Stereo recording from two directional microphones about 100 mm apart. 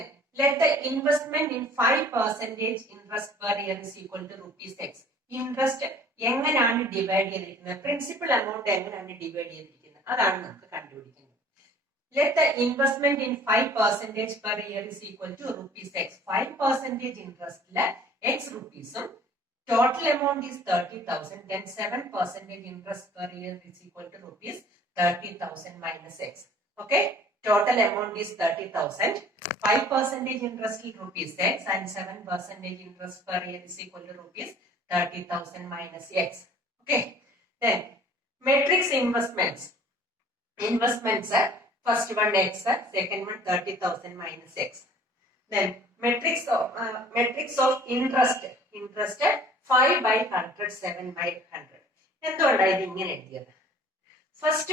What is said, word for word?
let the investment in five percentage interest per year is equal to rupees X. Interest എങ്ങനെയാണ് divide ചെയ്തിരിക്കുന്നത്, principal amount എങ്ങനെയാണ് divide ചെയ്തിരിക്കുന്നത്, അതാണ് നമുക്ക് കണ്ടുപിടിക്കുന്നത്. Let the investment in five percentage per year is equal to rupees X. five percentage interest le X rupees. Total amount is thirty thousand. Then seven percentage interest per year is equal to rupees thirty thousand minus X. Okay. Total amount is thirty thousand. five percentage interest is rupees X and seven percentage interest per year is equal to rupees thirty thousand minus X. Okay. Then matrix investments. Investments are first one X, second one thirty thousand minus X. Then matrix of uh, matrix of interest. Interest five by one hundred, seven by one hundred. എന്തുകൊണ്ടാണ് ഇത് ഇങ്ങനെ എഴുതിയത്? First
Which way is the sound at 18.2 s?
25° right (ahead or behind).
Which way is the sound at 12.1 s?
25° right (ahead or behind).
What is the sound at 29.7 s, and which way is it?
A woman's voice, 30° right (ahead or behind).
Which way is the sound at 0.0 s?
30° right (ahead or behind).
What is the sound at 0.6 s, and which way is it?
A woman's voice, 25° right (ahead or behind).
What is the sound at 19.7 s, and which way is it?
A woman's voice, 25° right (ahead or behind).